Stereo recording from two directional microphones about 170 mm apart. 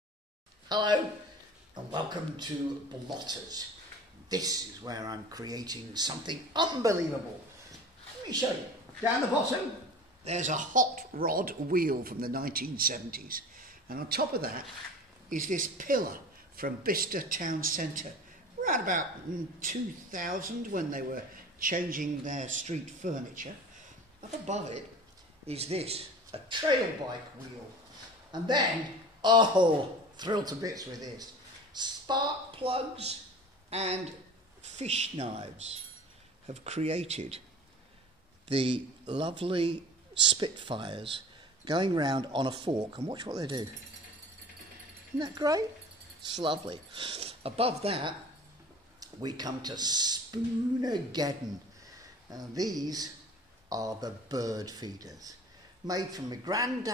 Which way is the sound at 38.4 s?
35° right (ahead or behind).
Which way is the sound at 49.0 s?
25° right (ahead or behind).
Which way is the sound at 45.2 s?
20° right (ahead or behind).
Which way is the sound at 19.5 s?
50° right (ahead or behind).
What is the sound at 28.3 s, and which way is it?
Speech, 25° right (ahead or behind).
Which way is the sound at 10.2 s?
45° right (ahead or behind).